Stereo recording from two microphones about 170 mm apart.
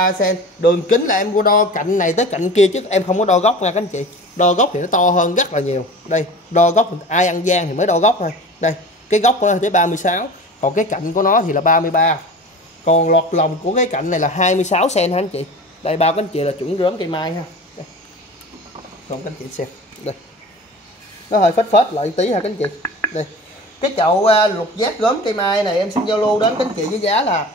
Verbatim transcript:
ba xăng-ti-mét. Đường kính là em đo cạnh này tới cạnh kia chứ em không có đo góc nha các anh chị. Đo góc thì nó to hơn rất là nhiều. Đây, đo góc ai ăn gian thì mới đo góc thôi. Đây, cái góc của nó tới ba mươi sáu, còn cái cạnh của nó thì là ba mươi ba. Còn lọt lòng của cái cạnh này là hai mươi sáu xăng-ti-mét ha anh chị. Đây bao các anh chị là chuẩn rớm cây mai ha. Đây. Còn các anh chị xem. Đây. Nó hơi phết phết lại tí ha các anh chị. Đây. Cái chậu uh, lục giác gốm cây mai này em xin giao lưu đến các anh chị với giá là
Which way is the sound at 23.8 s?
30° left (ahead or behind).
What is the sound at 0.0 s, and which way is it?
A man's voice, 65° left (ahead or behind).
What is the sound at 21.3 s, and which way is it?
A woman's voice, 45° left (ahead or behind).